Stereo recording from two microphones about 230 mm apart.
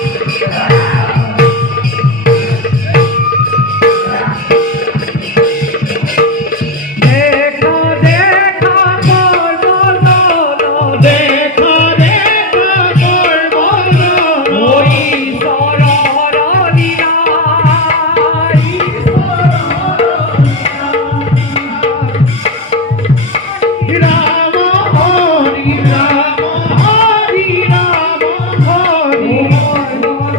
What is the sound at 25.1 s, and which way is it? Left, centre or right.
Tabla, left.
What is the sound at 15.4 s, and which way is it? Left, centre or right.
Music, left.